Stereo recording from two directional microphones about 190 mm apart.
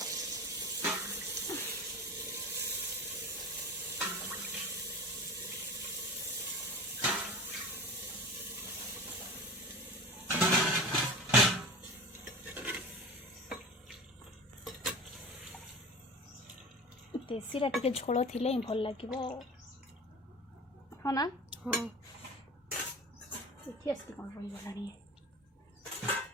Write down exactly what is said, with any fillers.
देसीरा टिके झोल थिले ही भल लागिबो हाँ ना हाँ देखिए कौन रही गलानी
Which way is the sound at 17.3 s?
30° left (ahead or behind).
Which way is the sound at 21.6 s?
5° right (ahead or behind).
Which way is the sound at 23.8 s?
15° left (ahead or behind).